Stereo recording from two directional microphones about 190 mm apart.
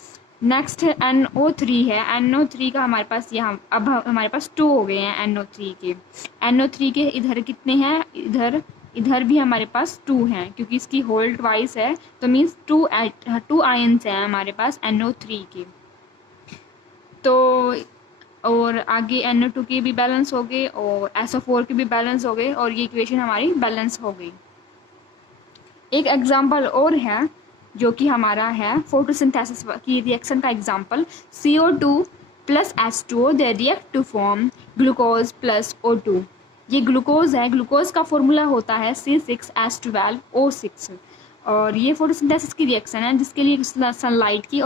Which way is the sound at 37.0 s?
30° left (ahead or behind).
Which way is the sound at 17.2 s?
30° left (ahead or behind).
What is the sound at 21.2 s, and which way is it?
Speech, 30° left (ahead or behind).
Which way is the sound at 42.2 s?
30° left (ahead or behind).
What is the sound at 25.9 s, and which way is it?
Speech, 25° left (ahead or behind).